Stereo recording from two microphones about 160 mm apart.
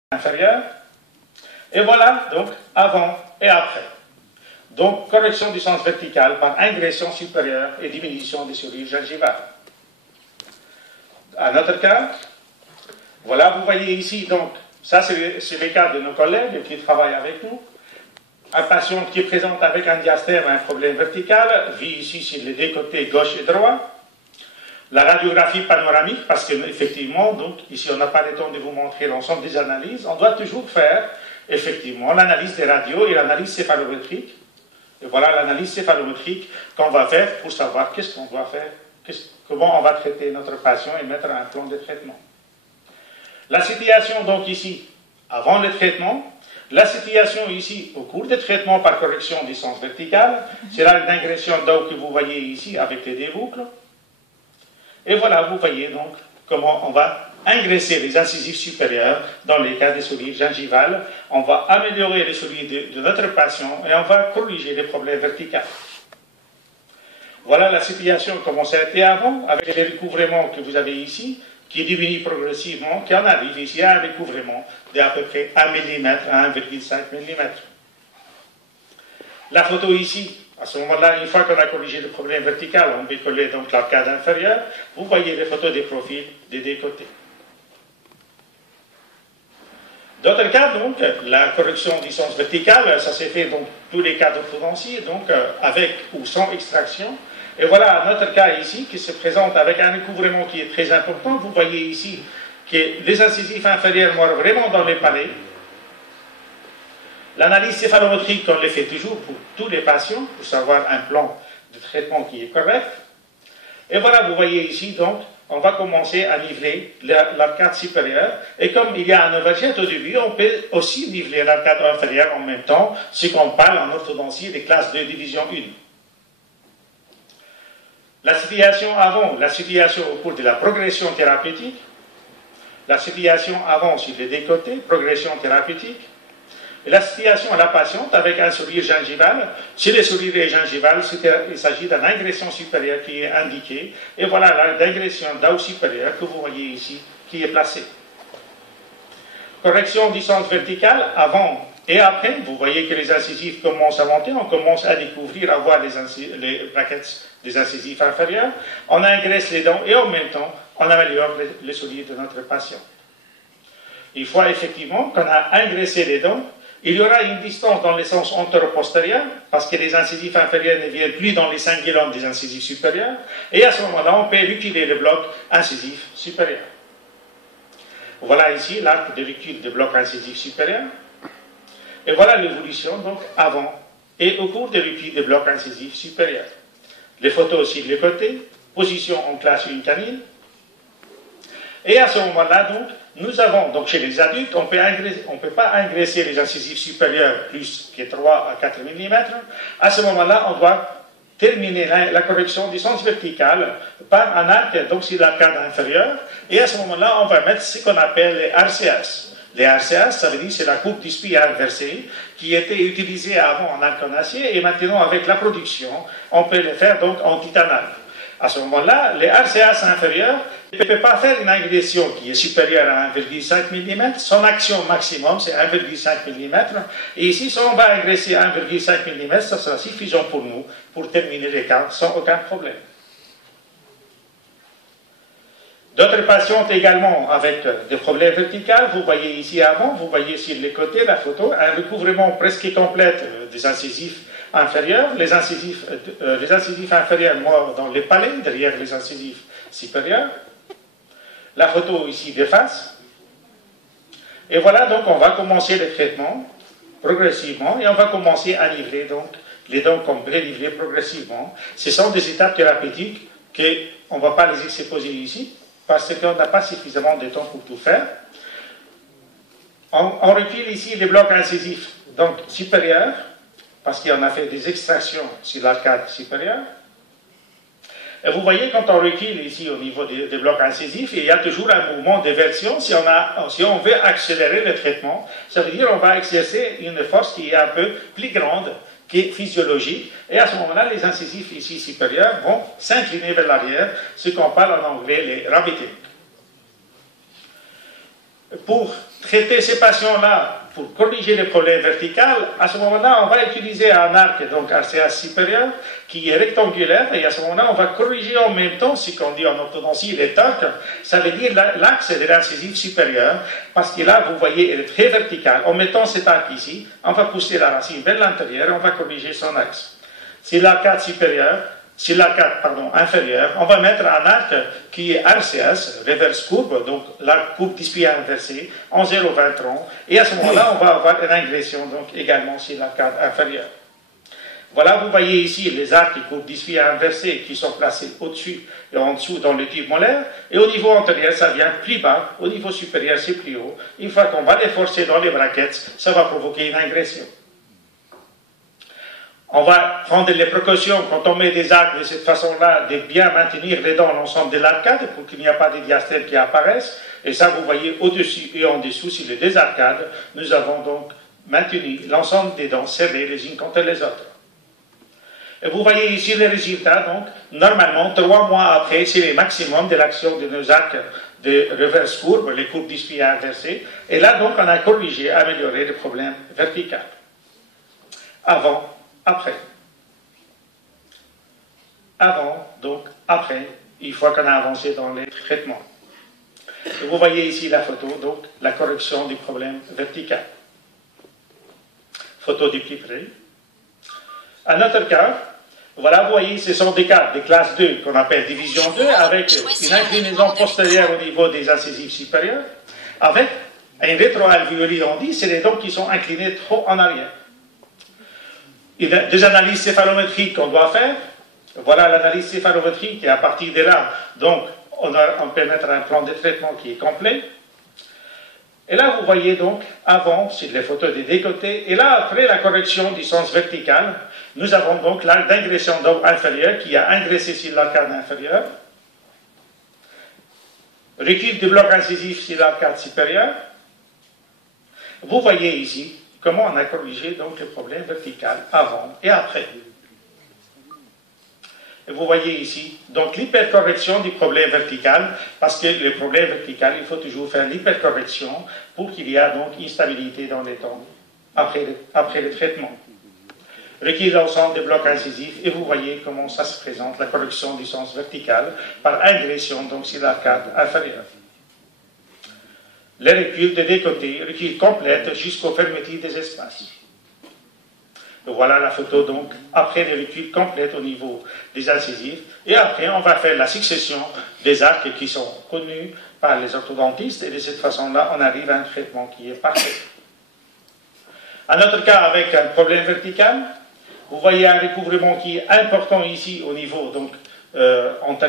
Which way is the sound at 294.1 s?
45° left (ahead or behind).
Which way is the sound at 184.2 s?
45° left (ahead or behind).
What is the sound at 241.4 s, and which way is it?
Speech, 45° left (ahead or behind).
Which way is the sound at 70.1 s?
45° left (ahead or behind).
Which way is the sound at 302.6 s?
45° left (ahead or behind).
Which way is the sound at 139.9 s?
45° left (ahead or behind).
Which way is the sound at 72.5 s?
45° left (ahead or behind).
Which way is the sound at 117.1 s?
45° left (ahead or behind).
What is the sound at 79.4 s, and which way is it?
A man's voice, 45° left (ahead or behind).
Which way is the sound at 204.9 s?
45° left (ahead or behind).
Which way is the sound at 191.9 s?
45° left (ahead or behind).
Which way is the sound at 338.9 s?
45° left (ahead or behind).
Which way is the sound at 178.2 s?
45° left (ahead or behind).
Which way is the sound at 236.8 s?
45° left (ahead or behind).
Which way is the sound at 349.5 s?
45° left (ahead or behind).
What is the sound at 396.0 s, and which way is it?
A man's voice, 50° left (ahead or behind).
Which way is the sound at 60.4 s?
45° left (ahead or behind).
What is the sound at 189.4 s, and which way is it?
A man's voice, 45° left (ahead or behind).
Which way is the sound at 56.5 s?
45° left (ahead or behind).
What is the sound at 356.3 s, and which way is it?
A man's voice, 45° left (ahead or behind).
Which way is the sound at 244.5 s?
45° left (ahead or behind).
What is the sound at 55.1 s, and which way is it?
A man's voice, 45° left (ahead or behind).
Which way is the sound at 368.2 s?
45° left (ahead or behind).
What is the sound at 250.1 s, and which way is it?
Speech, 45° left (ahead or behind).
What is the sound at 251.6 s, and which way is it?
Speech, 45° left (ahead or behind).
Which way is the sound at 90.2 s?
50° left (ahead or behind).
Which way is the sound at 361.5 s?
45° left (ahead or behind).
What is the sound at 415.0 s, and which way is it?
A man's voice, 50° left (ahead or behind).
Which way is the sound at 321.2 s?
45° left (ahead or behind).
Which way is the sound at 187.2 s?
45° left (ahead or behind).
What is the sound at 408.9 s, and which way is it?
A man's voice, 45° left (ahead or behind).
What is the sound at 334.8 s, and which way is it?
A man's voice, 45° left (ahead or behind).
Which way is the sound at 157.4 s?
45° left (ahead or behind).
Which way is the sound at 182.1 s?
45° left (ahead or behind).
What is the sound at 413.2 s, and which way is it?
A man's voice, 45° left (ahead or behind).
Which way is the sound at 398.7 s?
40° right (ahead or behind).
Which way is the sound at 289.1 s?
45° left (ahead or behind).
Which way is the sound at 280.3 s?
45° left (ahead or behind).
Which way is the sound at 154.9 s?
45° left (ahead or behind).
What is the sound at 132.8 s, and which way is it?
Speech, 45° left (ahead or behind).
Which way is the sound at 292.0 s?
45° left (ahead or behind).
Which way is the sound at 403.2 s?
50° left (ahead or behind).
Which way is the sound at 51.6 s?
45° left (ahead or behind).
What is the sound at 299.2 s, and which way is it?
A man's voice, 45° left (ahead or behind).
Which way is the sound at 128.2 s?
50° left (ahead or behind).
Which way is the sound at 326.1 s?
45° left (ahead or behind).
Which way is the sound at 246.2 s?
45° left (ahead or behind).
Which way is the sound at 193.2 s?
45° left (ahead or behind).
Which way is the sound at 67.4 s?
45° left (ahead or behind).